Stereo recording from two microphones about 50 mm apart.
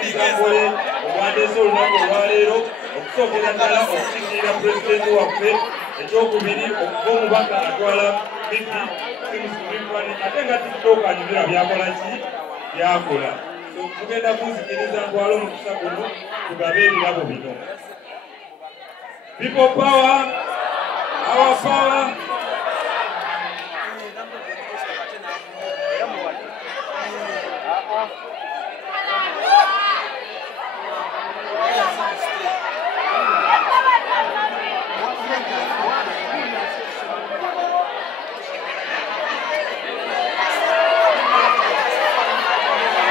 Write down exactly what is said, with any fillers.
omwandeese olunaku olwaleero okusookera ddala okusikirira pulezidenti waffe ekyokubiri okuba omubaka atwala biti simusimifani ate nga tiktok anyumira byakola ki byakola tugenda kunzikiriza ntwala omukisa guno tugabe ebirabo bino. People power, our power.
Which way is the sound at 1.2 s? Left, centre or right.
Centre.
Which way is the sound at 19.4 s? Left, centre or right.
Centre.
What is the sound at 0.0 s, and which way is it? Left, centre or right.
Chatter, centre.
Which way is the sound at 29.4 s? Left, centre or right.
Right.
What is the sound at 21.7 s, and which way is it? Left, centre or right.
Speech, centre.